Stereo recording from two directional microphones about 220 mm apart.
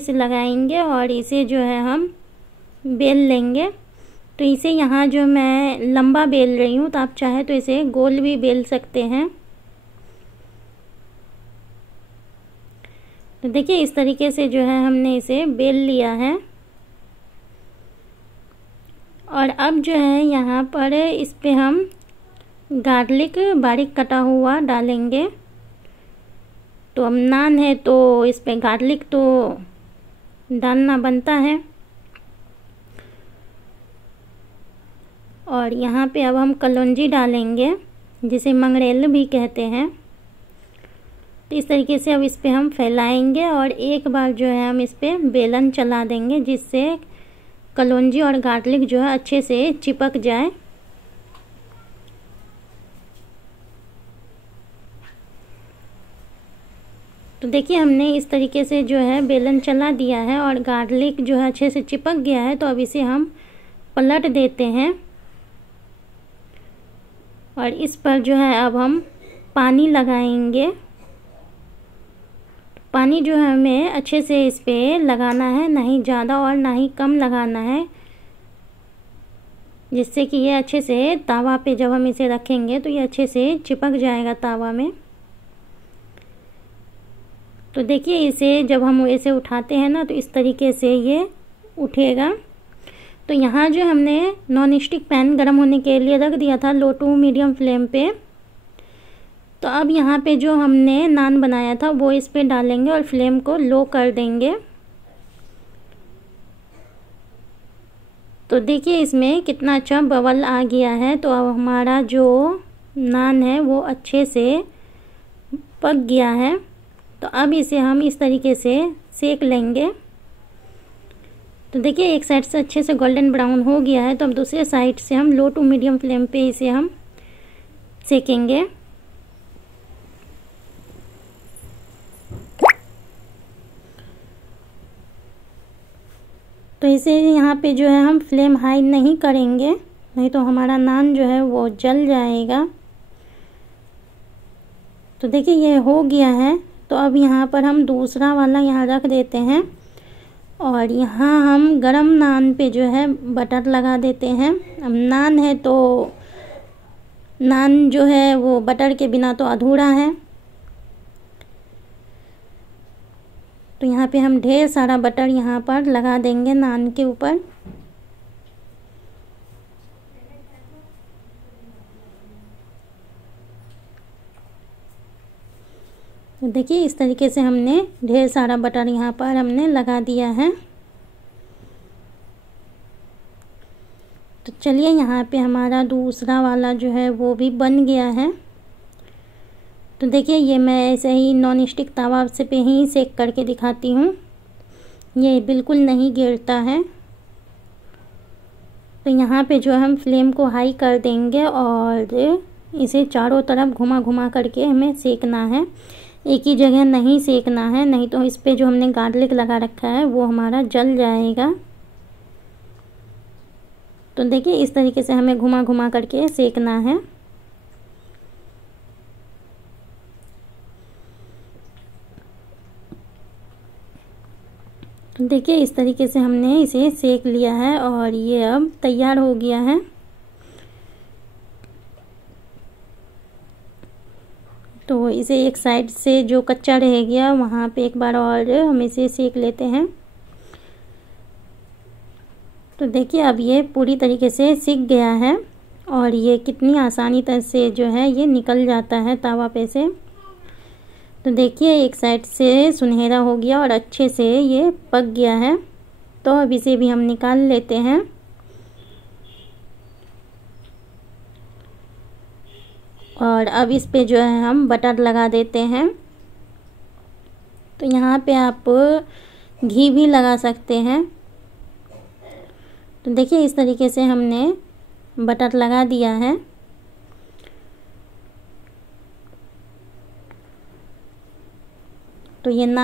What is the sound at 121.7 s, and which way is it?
A woman's voice, 5° right (ahead or behind).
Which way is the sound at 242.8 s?
5° right (ahead or behind).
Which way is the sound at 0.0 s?
5° right (ahead or behind).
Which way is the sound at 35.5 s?
5° right (ahead or behind).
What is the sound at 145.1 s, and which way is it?
A woman's voice, 5° right (ahead or behind).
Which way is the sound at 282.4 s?
5° right (ahead or behind).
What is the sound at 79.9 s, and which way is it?
A woman's voice, 5° right (ahead or behind).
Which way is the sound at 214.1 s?
10° right (ahead or behind).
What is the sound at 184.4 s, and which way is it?
A woman's voice, 5° right (ahead or behind).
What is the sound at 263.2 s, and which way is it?
Speech, 5° right (ahead or behind).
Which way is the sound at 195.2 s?
5° right (ahead or behind).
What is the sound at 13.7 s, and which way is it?
Speech, 5° right (ahead or behind).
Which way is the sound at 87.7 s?
5° right (ahead or behind).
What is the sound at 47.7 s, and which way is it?
Speech, 5° right (ahead or behind).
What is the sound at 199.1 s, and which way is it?
Speech, 5° right (ahead or behind).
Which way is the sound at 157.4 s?
Centre (ahead or behind).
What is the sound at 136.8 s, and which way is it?
Speech, 10° right (ahead or behind).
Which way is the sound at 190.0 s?
5° right (ahead or behind).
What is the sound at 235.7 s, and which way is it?
A woman's voice, 5° right (ahead or behind).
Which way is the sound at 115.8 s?
5° right (ahead or behind).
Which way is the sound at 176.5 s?
5° right (ahead or behind).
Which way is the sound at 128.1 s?
5° right (ahead or behind).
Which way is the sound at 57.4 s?
5° right (ahead or behind).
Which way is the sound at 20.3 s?
5° right (ahead or behind).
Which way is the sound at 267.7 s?
Centre (ahead or behind).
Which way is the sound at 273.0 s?
5° right (ahead or behind).